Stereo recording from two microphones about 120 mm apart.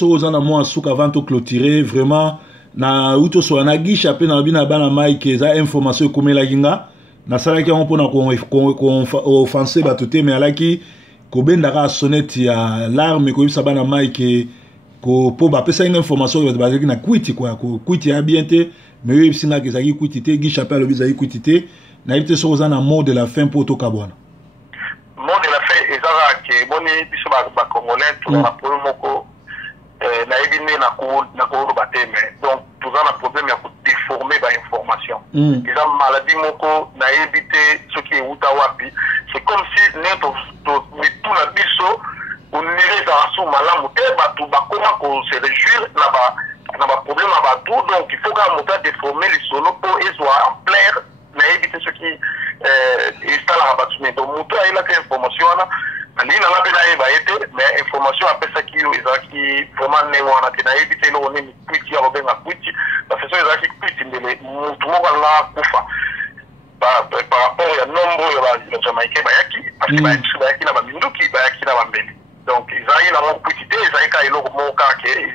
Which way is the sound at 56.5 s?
10° right (ahead or behind).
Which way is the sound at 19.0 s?
10° right (ahead or behind).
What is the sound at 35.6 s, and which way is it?
Speech, 10° right (ahead or behind).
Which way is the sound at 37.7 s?
10° right (ahead or behind).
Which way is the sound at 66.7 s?
5° right (ahead or behind).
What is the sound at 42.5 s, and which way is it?
Radio, 10° right (ahead or behind).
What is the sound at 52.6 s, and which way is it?
Telephone, 10° right (ahead or behind).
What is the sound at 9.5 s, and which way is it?
A man's voice, 25° right (ahead or behind).